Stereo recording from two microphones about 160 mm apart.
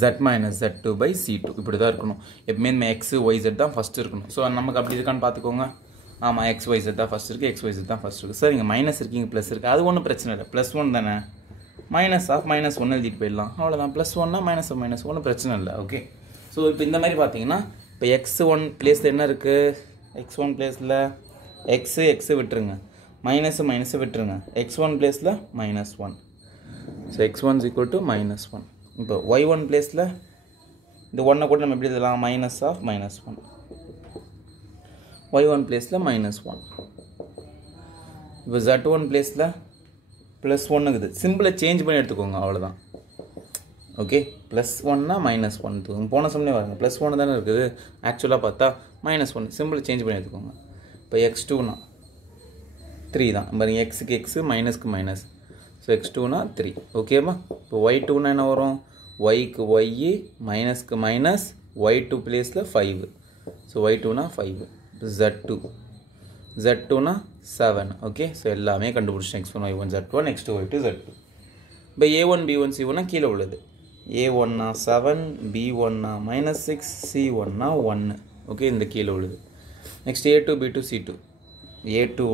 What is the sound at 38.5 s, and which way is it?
Speech, 35° right (ahead or behind).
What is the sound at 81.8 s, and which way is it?
A man's voice, 45° right (ahead or behind).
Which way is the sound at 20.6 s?
40° right (ahead or behind).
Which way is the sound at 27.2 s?
25° right (ahead or behind).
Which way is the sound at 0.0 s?
25° right (ahead or behind).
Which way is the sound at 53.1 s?
30° right (ahead or behind).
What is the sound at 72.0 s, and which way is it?
A man's voice, 35° right (ahead or behind).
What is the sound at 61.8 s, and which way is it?
Speech, 35° right (ahead or behind).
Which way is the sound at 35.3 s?
40° right (ahead or behind).